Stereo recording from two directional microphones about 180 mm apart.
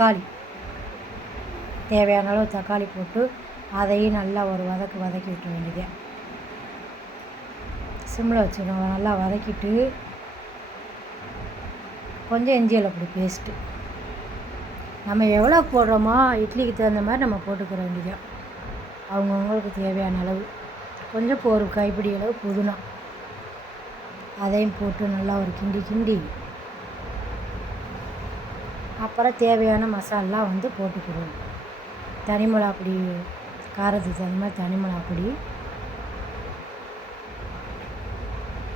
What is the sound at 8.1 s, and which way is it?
A woman's voice, 15° right (ahead or behind).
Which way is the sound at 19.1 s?
10° right (ahead or behind).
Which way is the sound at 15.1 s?
20° right (ahead or behind).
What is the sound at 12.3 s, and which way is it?
A woman's voice, 15° right (ahead or behind).